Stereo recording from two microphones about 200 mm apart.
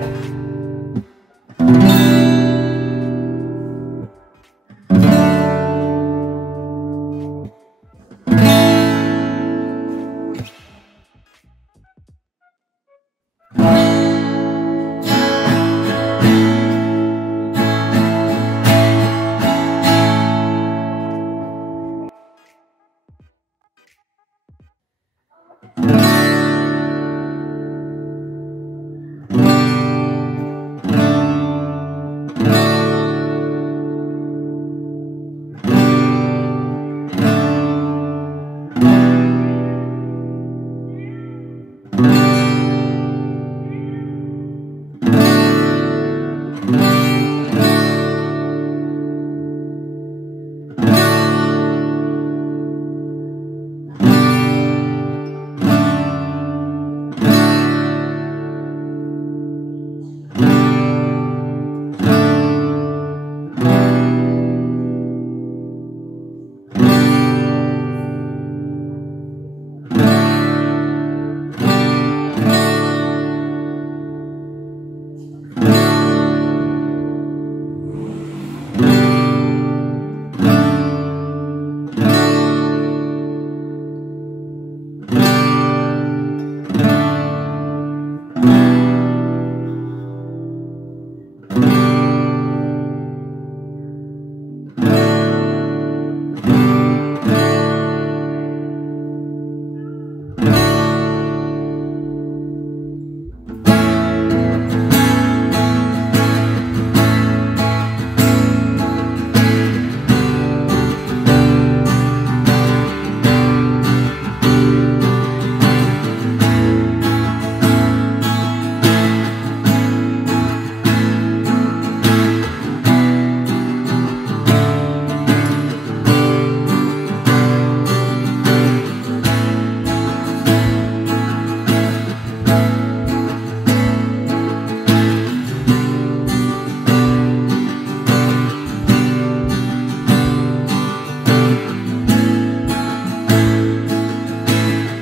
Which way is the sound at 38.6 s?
15° right (ahead or behind).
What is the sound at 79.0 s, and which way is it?
Music, centre (ahead or behind).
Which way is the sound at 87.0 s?
Centre (ahead or behind).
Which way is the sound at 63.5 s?
15° right (ahead or behind).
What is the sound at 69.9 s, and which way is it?
Music, 15° right (ahead or behind).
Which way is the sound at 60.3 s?
15° right (ahead or behind).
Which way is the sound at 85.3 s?
Centre (ahead or behind).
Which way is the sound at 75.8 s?
Centre (ahead or behind).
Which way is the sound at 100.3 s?
15° right (ahead or behind).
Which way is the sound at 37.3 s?
Centre (ahead or behind).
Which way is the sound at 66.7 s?
15° right (ahead or behind).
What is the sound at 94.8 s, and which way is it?
Music, 15° right (ahead or behind).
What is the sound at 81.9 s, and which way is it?
Music, 15° right (ahead or behind).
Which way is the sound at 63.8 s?
Centre (ahead or behind).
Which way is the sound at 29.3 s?
15° right (ahead or behind).